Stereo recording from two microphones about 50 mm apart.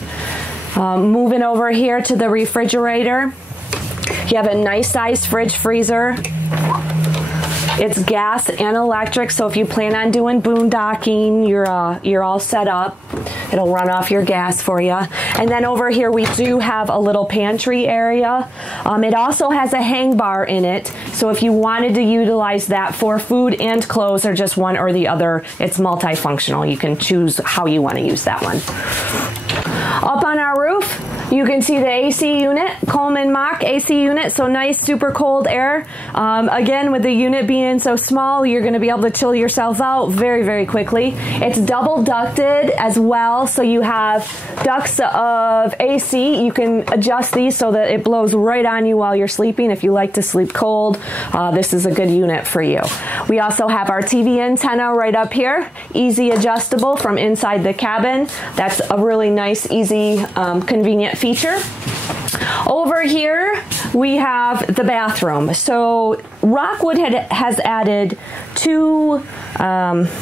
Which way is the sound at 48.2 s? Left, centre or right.
Left.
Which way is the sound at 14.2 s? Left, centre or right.
Left.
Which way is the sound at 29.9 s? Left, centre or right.
Left.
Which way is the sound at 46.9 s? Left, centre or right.
Left.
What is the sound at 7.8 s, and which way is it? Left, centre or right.
Speech, left.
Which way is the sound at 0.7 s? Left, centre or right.
Left.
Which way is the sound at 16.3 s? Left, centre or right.
Left.